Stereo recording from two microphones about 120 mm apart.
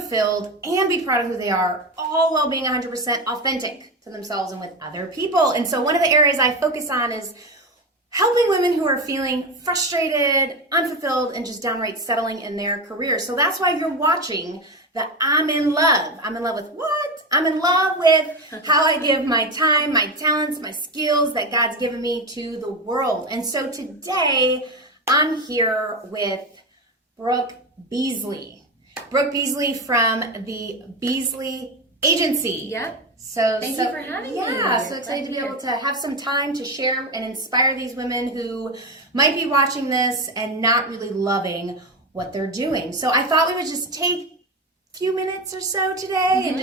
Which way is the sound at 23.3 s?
30° right (ahead or behind).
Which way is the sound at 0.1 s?
30° right (ahead or behind).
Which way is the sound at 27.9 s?
35° right (ahead or behind).